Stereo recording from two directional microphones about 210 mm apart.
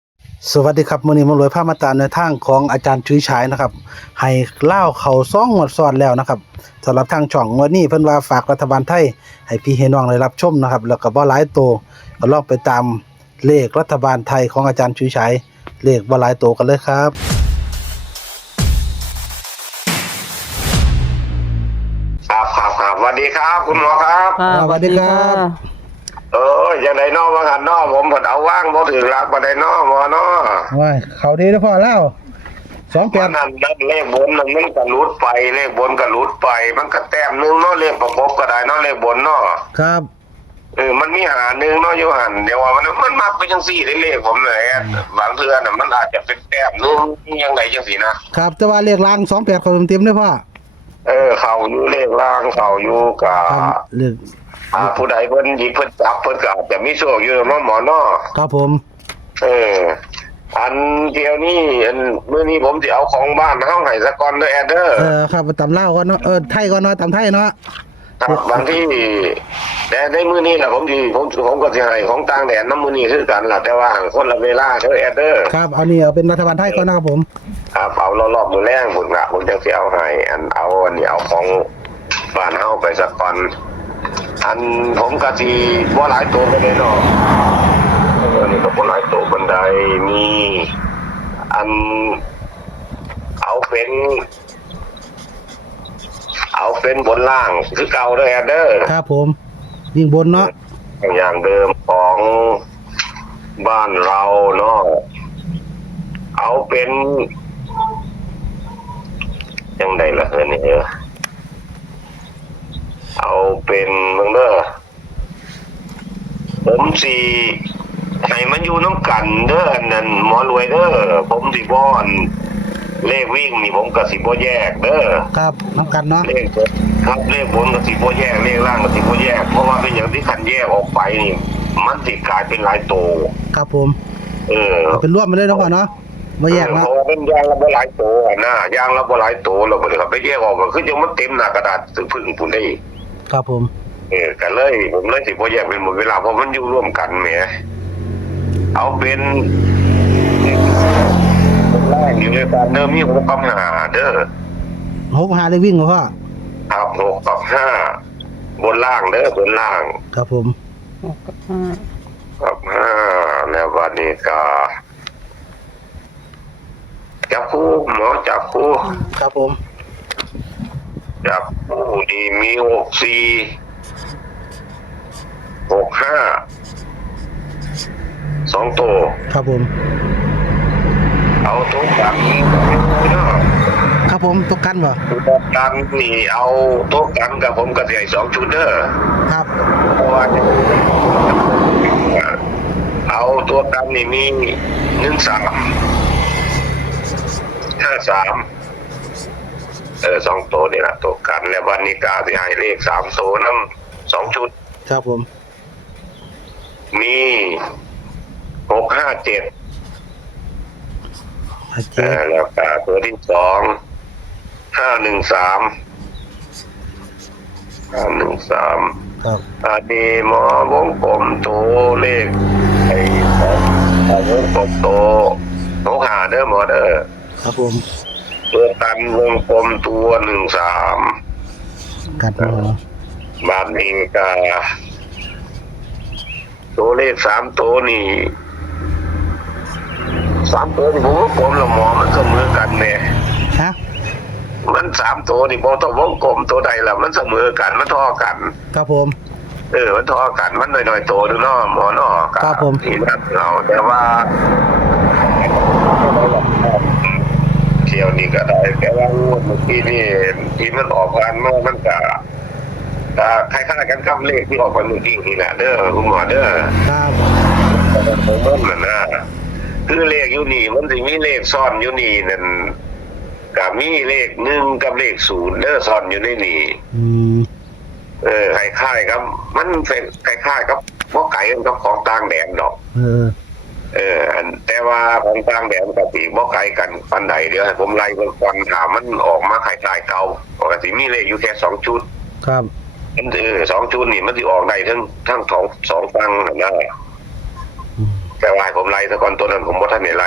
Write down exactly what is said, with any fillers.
สวัสดีครับมื้อนี้มารวยพามาตามในทางของอาจารย์ชุยฉายนะครับให้เล่าเขาสองงวดซ้อนแล้วนะครับสำหรับทางช่องงวดนี้เพิ่นว่าฝากรัฐบาลไทยให้พี่ให้น้องได้รับชมนะครับแล้วก็บ่หลายโตก็ลองไปตามเลขรัฐบาลไทยของอาจารย์ชุยฉายเลขบ่หลายโตกันเลยครับครับครับครับสวัสดีครับคุณหมอครับสวัสดีครับเอออย่างไรน้อว่าหันน้อผมผดเอาว่างบ่ถึงรักบ่ได้น้อบ่น้อว้ายเขาดีแล้วพ่อเล่าสองแปดนั่นเลขบนมันมันก็หลุดไปเลขบนก็หลุดไปมันก็แต้มนึงเนาะเลขประกบก็ได้เนาะเลขบนเนาะครับเออมันมีหานึงเนาะอยู่หันเดี๋ยวว่ามันมันมักไปจังซี่ได้เลขผมเลยบางเทื่อน่ะมันอาจจะเป็นแต้มนึงยังไงจังซี่นะครับแต่ว่าเลขล่างสองแปดเขาเต็มๆเด้อพ่อเออเขาอยู่เลขล่างเขาอยู่กับเลขอ่าผู้ใดเพิ่นหยิบเพิ่นจับเพิ่นก็อาจจะมีโชคอยู่เนาะหมอเนาะครับผมเอออันเดียวนี้อันมื้อนี้ผมสิเอาของบ้านเฮาให้ซะก่อนเด้อแอดเด้อเออครับตำลาวก่อนเนาะเออไทยก่อนเนาะตำไทยเนาะครับบางที่แต่ในมื้อนี้ล่ะผมสิผมผมก็สิให้ของต่างแดนนำมื้อนี้คือกันล่ะแต่ว่าคนละเวลาเด้อแอดเด้อครับเอานี่เอาเป็นรัฐบาลไทยก่อนนะครับผมครับเอารอบๆมื้อแรงพุ่นล่ะผมจังสิเอาให้อันเอาอันนี้เอาของบ้านเฮาไปซะก่อนอันผมกะสิบ่หลายตัวไปเลยเนาะอันนี้ก็บ่หลายตัวบันไดมีอันเอาเป็นเอาเป็นบนล่างคือเก่าเด้อเด้อครับผมยิงบนเนาะอย่างเดิมของบ้านเราเนาะเอาเป็นจังได๋ล่ะเฮ้ยนี่เด้อเอาเป็นมึงเด้อผมสิให้มันอยู่น้ำกันเด้อนั่นหมอรวยเด้อผมสิบ่อนเลขวิ่งนี่ผมก็สิบ่แยกเด้อครับน้ำกันเนาะเลขครับเลขบนก็สิบ่แยกเลขล่างก็สิบ่แยกเพราะว่าเป็นอย่างที่คันแยกออกไปนี่มันสิกลายเป็นหลายโตครับผมเออเป็นรวมไปเลยเนาะพ่อเนาะบ่แยกนะเพราะว่าเป็นยางละบ่หลายโตอ่ะนะยางละบ่หลายโตแล้วบ่ได้ครับไปแยกออกก็คือจังมันเต็มหน้ากระดาษพึ่งพุ่นได้ครับผมเออกันเลยผมเลยสิบ่แยกเป็นหมดเวลาเพราะมันอยู่ร่วมกันแหมเอาเป็นแรกอยู่ในการเดิมมีหกกับห้าเด้อหกห้าได้วิ่งบ่พ่อครับหกกับห้าบนล่างเด้อบนล่างครับผมหกกับห้ากับห้าแล้ววันนี้ก็ จับคู่หมอจับคู่ครับผมจับคู่นี่มีหกสี่หกห้าสองตัวครับผมเอาตัวกันครับผมตัวกันบ่ตัวกันนี่เอาตัวกันกับผมกับใหญ่สองชุดเด้อครับเอาตัวกันนี่มีหนึ่งสามห้าสามเออสองตัวนี่แหละตัวกันแล้ววันนี้กาที่ให้เลขสามตัวน้ำสองชุดครับผมมีหกห้าเจ็ดเออแล้วกาตัวที่สองห้าหนึ่งสามห้าหนึ่งสามครับอันนี้หมอวงกลมตัวเลขไอ้วงกลมตัวหกห้าเด้อหมอเด้อครับผมตัวกันวงกลมตัวหนึ่งสามครับบานนี้กาตัวเลขสามตัวนี่สามตัวนี่ผมวงกลมละหมอมันเสมอกันเนี่ยฮะมันสามตัวนี่บอกต้องวงกลมตัวใดล่ะมันเสมอกันมันท่อกันครับผมเออมันท่อกันมันหน่อยๆตัวดูเนาะหมอเนาะครับผมที่นั่นเราแต่ว่าเที่ยวนี้ก็ได้แต่ว่าเมื่อกี้นี่ที่มันออกพันมามันก็คล้ายๆกันครับเลขที่ออกพันเมื่อกี้นี่แหละเด้อคุณหมอเด้อครับผมเบิ่งมันนะคือเลขอยู่นี่มันสิมีเลขซ่อนอยู่นี่นั่นกับมีเลขหนึ่งกับเลขศูนย์เด้อซ่อนอยู่ในนี่เออคล้ายๆครับมันเป็นคล้ายๆครับพวกไก่กับของต่างแดนดอกเออเออแต่ว่าของต่างแดนกับปีพวกไก่กันปันใดเดี๋ยวให้ผมไล่เป็นควันถามมันออกมาคล้ายๆเก่าปกติมีเลขอยู่แค่สองชุดครับมันเออสองชุดนี่มันที่ออกได้ทั้งทั้งสองสองฟังนะแต่ว่าผมไล่ตะกอนตัวนั้นผมว่าท่านไหนไล่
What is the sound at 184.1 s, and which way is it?
Speech, 40° right (ahead or behind).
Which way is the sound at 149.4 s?
45° right (ahead or behind).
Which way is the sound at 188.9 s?
55° left (ahead or behind).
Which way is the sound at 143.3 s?
25° right (ahead or behind).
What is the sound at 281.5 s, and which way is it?
Speech, 5° right (ahead or behind).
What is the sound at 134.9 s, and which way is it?
A man's voice, 35° right (ahead or behind).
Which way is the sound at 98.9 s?
35° right (ahead or behind).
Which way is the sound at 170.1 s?
35° right (ahead or behind).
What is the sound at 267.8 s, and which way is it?
Speech, 20° right (ahead or behind).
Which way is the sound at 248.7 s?
40° right (ahead or behind).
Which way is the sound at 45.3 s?
5° right (ahead or behind).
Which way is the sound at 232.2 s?
30° right (ahead or behind).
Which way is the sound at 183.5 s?
55° left (ahead or behind).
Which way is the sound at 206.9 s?
10° right (ahead or behind).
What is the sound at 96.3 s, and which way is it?
Speech, 5° right (ahead or behind).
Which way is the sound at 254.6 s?
55° left (ahead or behind).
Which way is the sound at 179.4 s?
50° right (ahead or behind).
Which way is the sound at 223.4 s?
Centre (ahead or behind).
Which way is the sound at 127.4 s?
5° right (ahead or behind).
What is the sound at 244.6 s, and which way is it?
A man's voice, 5° right (ahead or behind).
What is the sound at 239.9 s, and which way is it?
Vehicle, 55° left (ahead or behind).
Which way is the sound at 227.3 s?
40° right (ahead or behind).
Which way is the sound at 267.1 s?
25° left (ahead or behind).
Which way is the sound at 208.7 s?
5° right (ahead or behind).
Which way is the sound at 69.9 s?
5° right (ahead or behind).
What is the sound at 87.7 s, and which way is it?
Vehicle, 50° left (ahead or behind).